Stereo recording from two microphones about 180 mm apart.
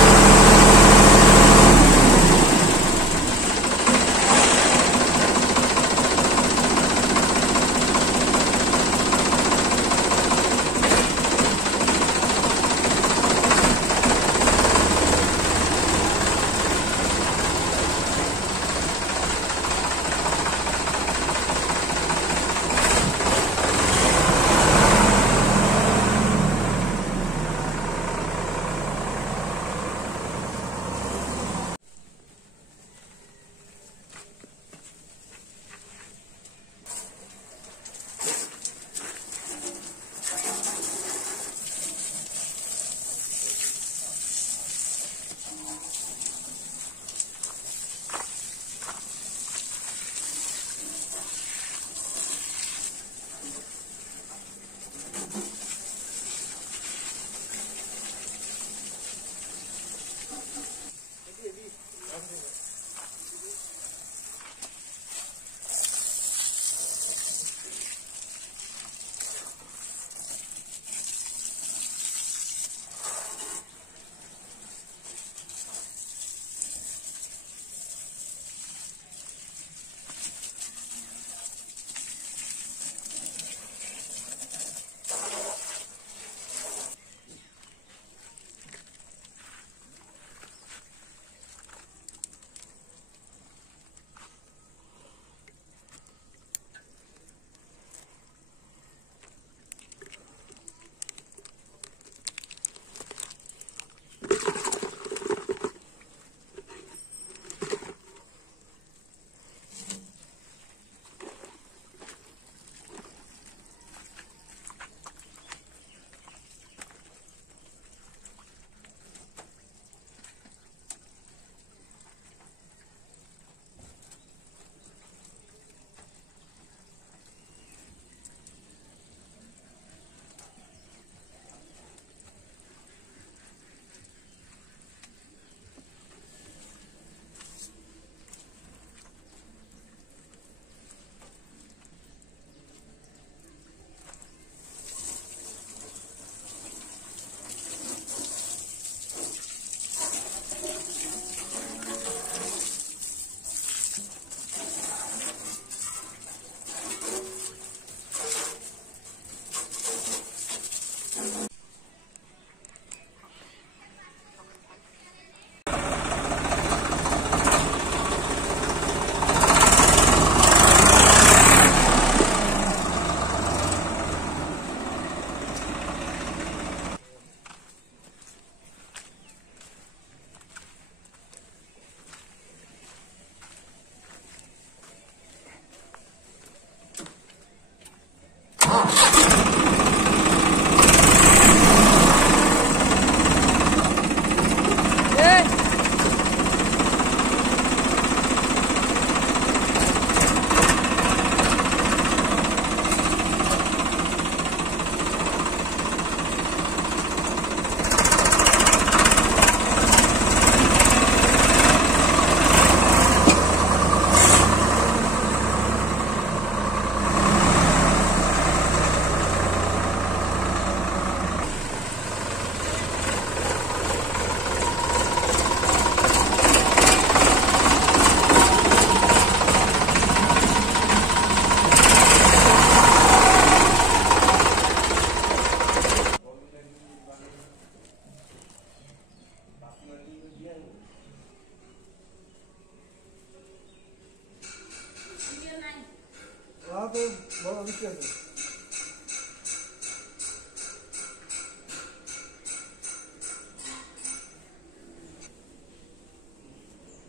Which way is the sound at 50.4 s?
Centre (ahead or behind).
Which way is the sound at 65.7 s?
25° right (ahead or behind).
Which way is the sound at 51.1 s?
Centre (ahead or behind).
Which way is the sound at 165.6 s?
10° right (ahead or behind).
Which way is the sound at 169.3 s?
30° right (ahead or behind).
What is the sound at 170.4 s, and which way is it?
Vehicle, 25° right (ahead or behind).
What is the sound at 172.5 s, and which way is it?
Vehicle, 15° left (ahead or behind).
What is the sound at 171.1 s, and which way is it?
Vehicle, centre (ahead or behind).